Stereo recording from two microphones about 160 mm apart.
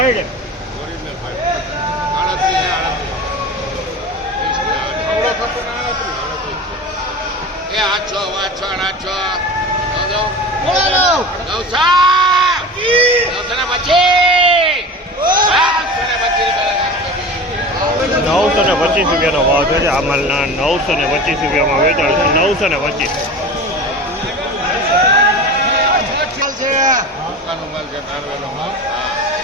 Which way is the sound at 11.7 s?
30° right (ahead or behind).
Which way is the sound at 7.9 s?
30° right (ahead or behind).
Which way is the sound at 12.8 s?
35° right (ahead or behind).